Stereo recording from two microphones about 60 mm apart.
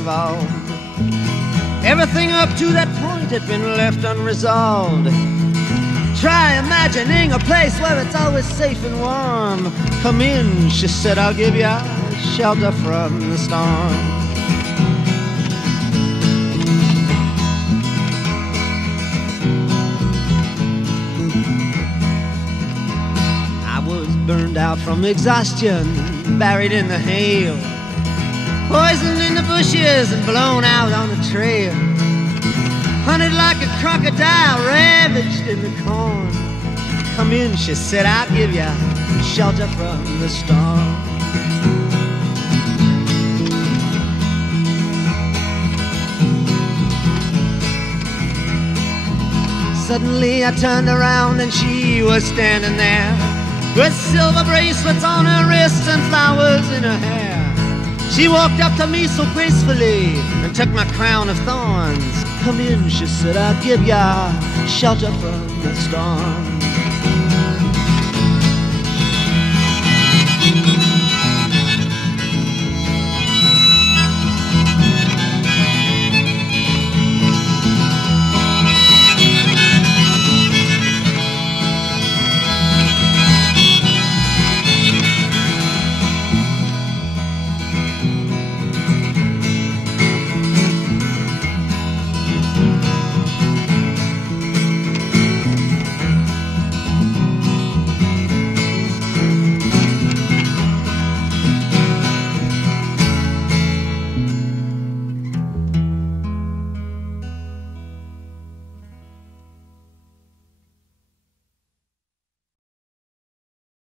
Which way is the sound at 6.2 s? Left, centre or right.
Centre.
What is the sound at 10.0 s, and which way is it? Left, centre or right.
Speech, centre.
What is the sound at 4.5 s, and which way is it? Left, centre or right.
Speech, centre.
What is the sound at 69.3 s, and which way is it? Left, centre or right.
Music, centre.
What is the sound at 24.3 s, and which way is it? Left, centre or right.
Speech, centre.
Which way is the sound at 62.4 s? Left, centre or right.
Centre.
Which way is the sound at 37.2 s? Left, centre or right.
Centre.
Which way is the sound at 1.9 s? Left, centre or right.
Centre.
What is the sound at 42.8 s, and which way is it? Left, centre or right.
Music, centre.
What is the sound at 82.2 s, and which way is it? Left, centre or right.
Harmonica, centre.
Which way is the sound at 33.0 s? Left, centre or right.
Centre.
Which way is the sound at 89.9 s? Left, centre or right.
Right.